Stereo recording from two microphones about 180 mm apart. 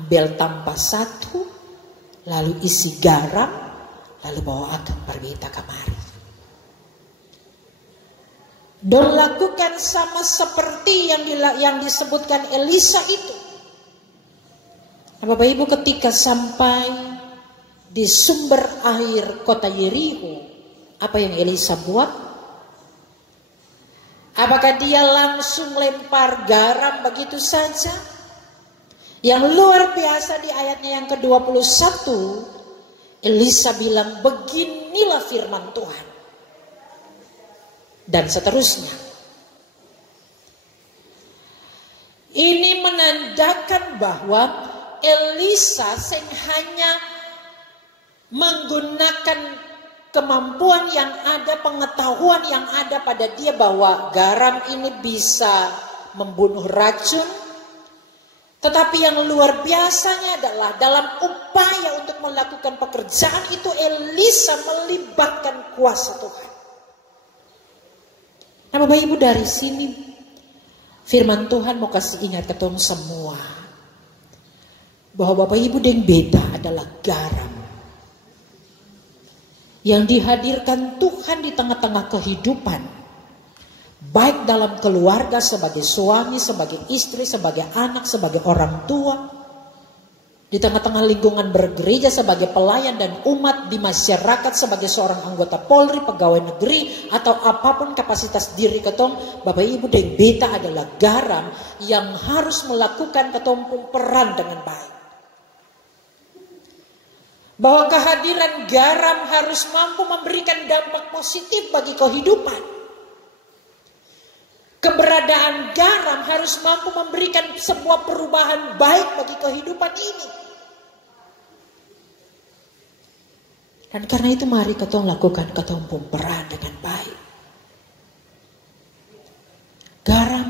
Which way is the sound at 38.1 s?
15° left (ahead or behind).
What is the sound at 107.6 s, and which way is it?
Speech, 15° left (ahead or behind).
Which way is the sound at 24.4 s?
20° left (ahead or behind).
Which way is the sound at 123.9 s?
20° left (ahead or behind).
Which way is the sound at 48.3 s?
15° left (ahead or behind).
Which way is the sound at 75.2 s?
20° left (ahead or behind).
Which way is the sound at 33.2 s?
20° left (ahead or behind).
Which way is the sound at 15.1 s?
20° left (ahead or behind).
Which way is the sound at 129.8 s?
15° left (ahead or behind).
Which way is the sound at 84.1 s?
20° left (ahead or behind).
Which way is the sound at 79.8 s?
20° left (ahead or behind).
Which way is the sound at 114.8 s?
15° left (ahead or behind).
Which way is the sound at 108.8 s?
15° left (ahead or behind).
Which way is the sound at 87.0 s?
15° left (ahead or behind).